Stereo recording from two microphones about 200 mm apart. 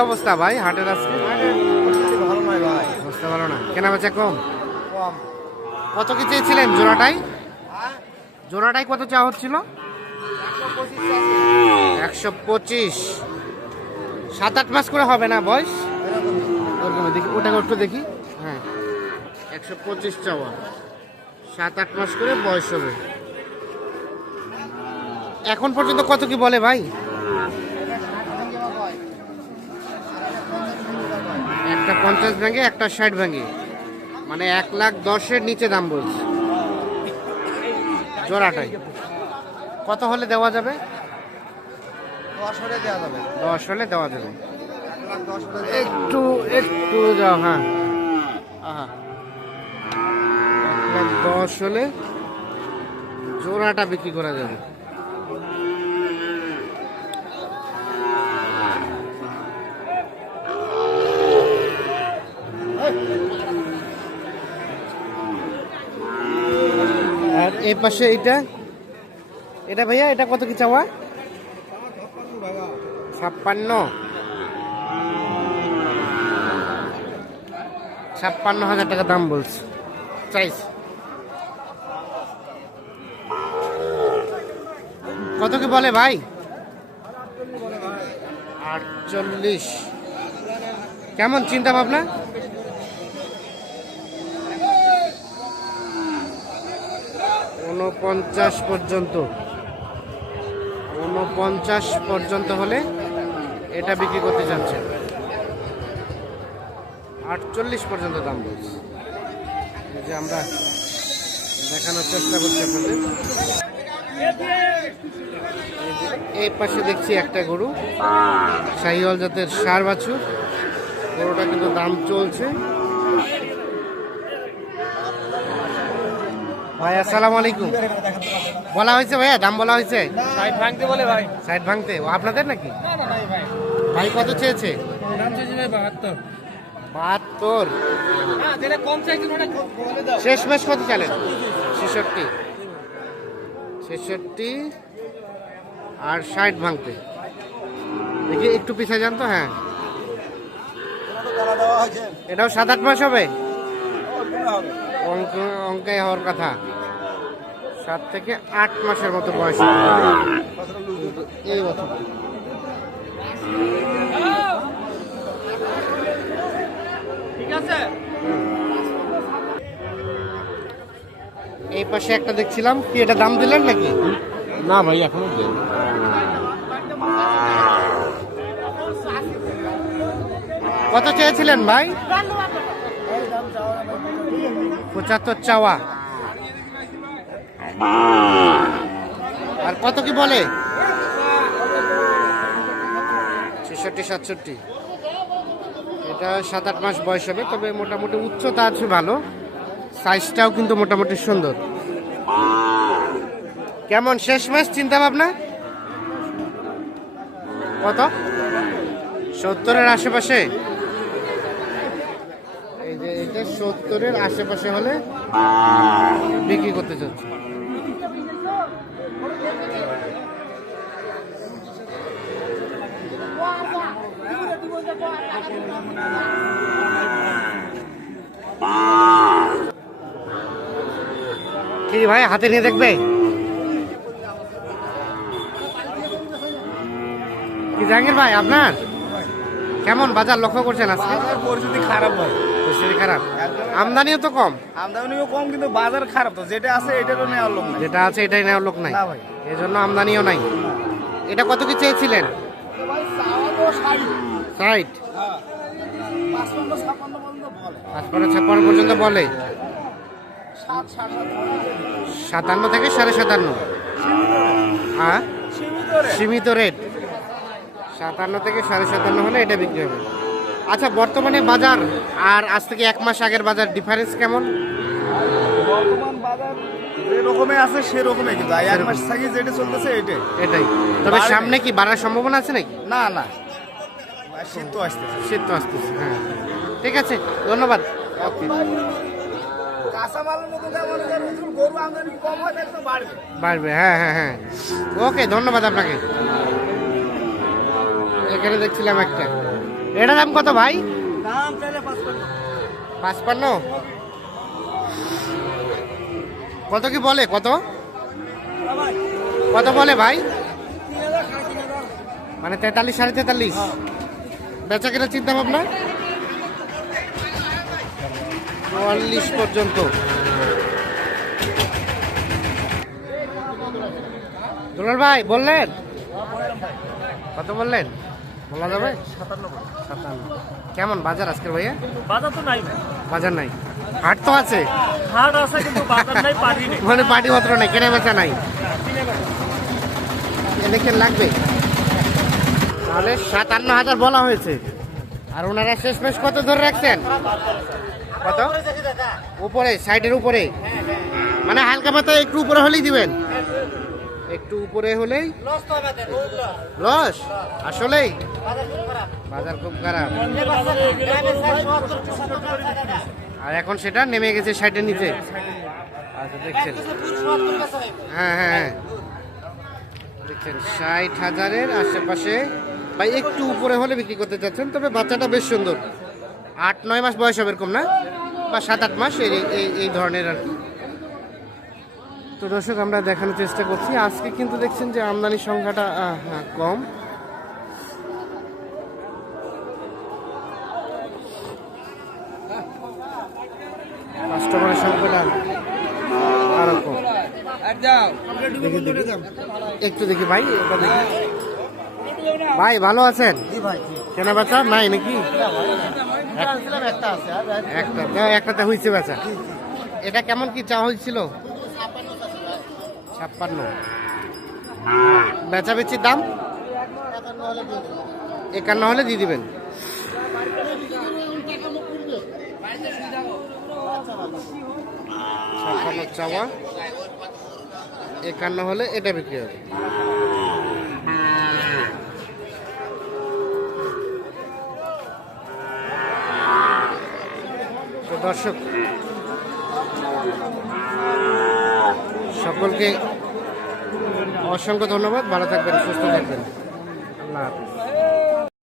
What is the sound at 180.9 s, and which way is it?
Speech, centre (ahead or behind).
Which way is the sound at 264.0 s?
50° right (ahead or behind).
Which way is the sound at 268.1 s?
10° right (ahead or behind).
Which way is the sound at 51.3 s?
10° right (ahead or behind).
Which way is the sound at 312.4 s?
10° left (ahead or behind).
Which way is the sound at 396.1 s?
15° left (ahead or behind).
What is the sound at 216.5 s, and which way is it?
Speech, centre (ahead or behind).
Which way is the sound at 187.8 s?
Centre (ahead or behind).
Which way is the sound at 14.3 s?
Centre (ahead or behind).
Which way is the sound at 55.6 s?
40° left (ahead or behind).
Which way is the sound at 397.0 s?
45° right (ahead or behind).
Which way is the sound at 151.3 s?
15° right (ahead or behind).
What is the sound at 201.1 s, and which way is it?
A woman's voice, 10° left (ahead or behind).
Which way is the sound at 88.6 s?
Centre (ahead or behind).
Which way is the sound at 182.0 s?
10° right (ahead or behind).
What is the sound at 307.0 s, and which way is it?
Speech, centre (ahead or behind).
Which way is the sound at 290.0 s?
15° right (ahead or behind).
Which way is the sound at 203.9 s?
5° left (ahead or behind).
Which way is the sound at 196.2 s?
Centre (ahead or behind).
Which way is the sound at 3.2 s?
Centre (ahead or behind).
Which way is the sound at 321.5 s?
45° left (ahead or behind).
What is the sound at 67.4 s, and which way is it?
Speech, 25° left (ahead or behind).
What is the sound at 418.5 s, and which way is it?
A man's voice, centre (ahead or behind).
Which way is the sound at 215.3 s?
15° right (ahead or behind).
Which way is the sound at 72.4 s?
35° left (ahead or behind).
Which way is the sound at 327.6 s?
Centre (ahead or behind).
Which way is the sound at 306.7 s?
Centre (ahead or behind).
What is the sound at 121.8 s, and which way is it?
Speech, 10° right (ahead or behind).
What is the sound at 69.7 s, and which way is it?
Speech, 15° left (ahead or behind).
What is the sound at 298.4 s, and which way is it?
A man's voice, centre (ahead or behind).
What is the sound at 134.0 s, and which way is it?
Speech, centre (ahead or behind).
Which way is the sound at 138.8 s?
50° left (ahead or behind).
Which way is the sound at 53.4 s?
Centre (ahead or behind).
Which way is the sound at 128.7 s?
Centre (ahead or behind).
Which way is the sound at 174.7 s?
25° right (ahead or behind).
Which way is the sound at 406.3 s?
10° left (ahead or behind).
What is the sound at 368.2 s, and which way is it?
Speech, centre (ahead or behind).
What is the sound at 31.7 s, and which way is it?
Cattle, 45° left (ahead or behind).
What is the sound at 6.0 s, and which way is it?
Speech, centre (ahead or behind).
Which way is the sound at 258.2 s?
5° right (ahead or behind).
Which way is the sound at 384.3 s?
Centre (ahead or behind).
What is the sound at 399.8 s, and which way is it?
A woman's voice, 20° left (ahead or behind).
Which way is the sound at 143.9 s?
Centre (ahead or behind).